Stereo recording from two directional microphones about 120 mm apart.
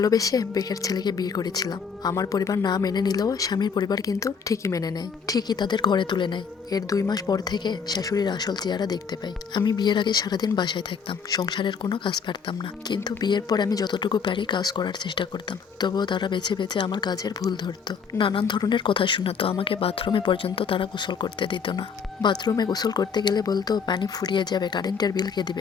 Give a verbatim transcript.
ভালোবেসে বেকার ছেলেকে বিয়ে করেছিলাম। আমার পরিবার না মেনে নিলেও স্বামীর পরিবার কিন্তু ঠিকই মেনে নেয়, ঠিকই তাদের ঘরে তুলে নেয়। এর দুই মাস পর থেকে শাশুড়ির আসল চেহারা দেখতে পাই। আমি বিয়ের আগে সারাদিন বাসায় থাকতাম, সংসারের কোনো কাজ পারতাম না, কিন্তু বিয়ের পর আমি যতটুকু পারি কাজ করার চেষ্টা করতাম। তবুও তারা বেছে বেছে আমার কাজের ভুল ধরতো, নানান ধরনের কথা শোনাতো। আমাকে বাথরুমে পর্যন্ত তারা গোসল করতে দিত না। বাথরুমে গোসল করতে গেলে বলতো পানি ফুরিয়ে যাবে, কারেন্টের বিল কে দিবে।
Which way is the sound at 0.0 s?
30° left (ahead or behind).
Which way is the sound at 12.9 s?
40° left (ahead or behind).